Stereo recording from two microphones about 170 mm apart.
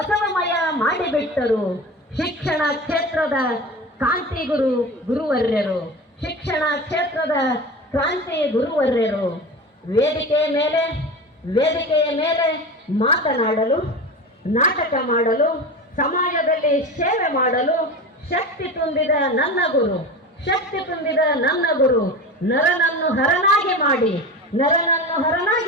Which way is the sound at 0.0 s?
90° left.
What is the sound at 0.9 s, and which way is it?
A woman's voice, 90° left.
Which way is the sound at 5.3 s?
60° left (ahead or behind).